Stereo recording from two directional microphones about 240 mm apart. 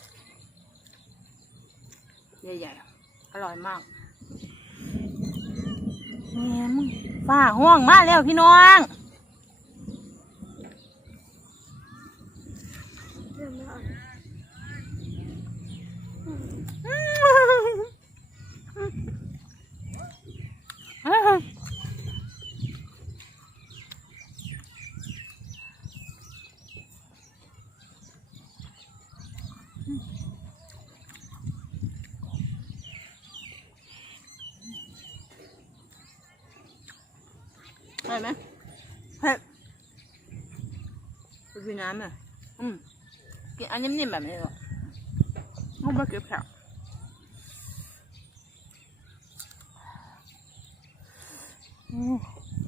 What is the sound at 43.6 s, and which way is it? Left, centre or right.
Speech, centre.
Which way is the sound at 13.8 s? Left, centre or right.
Right.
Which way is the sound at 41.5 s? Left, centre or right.
Centre.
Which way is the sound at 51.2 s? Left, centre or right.
Centre.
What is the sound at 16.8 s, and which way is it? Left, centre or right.
Cat, centre.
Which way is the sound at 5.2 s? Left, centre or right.
Centre.